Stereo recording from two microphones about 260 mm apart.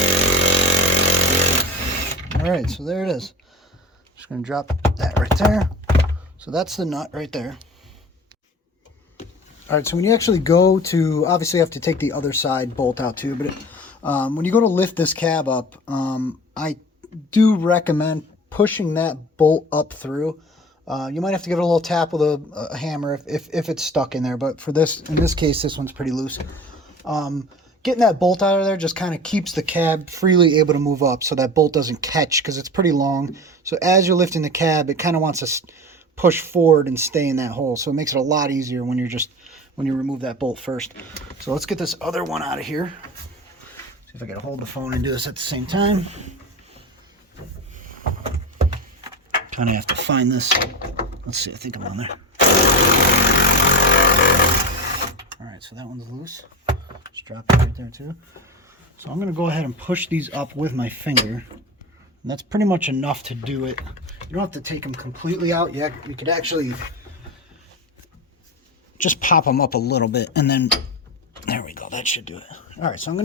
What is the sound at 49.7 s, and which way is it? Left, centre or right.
Speech, right.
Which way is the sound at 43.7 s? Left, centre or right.
Centre.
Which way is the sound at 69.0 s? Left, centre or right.
Left.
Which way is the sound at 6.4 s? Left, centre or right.
Centre.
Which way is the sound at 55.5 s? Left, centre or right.
Centre.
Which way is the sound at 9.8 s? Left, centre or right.
Centre.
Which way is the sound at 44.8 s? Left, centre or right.
Centre.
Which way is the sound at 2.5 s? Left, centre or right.
Centre.